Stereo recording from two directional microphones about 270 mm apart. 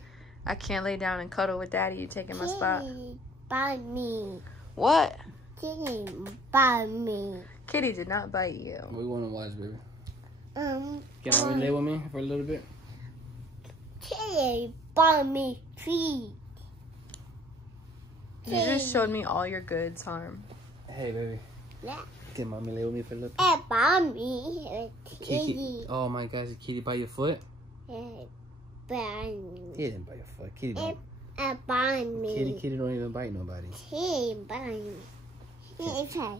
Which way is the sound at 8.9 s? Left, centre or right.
Centre.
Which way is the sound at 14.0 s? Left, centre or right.
Centre.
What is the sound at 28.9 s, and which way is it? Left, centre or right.
A child's voice, centre.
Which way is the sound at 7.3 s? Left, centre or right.
Centre.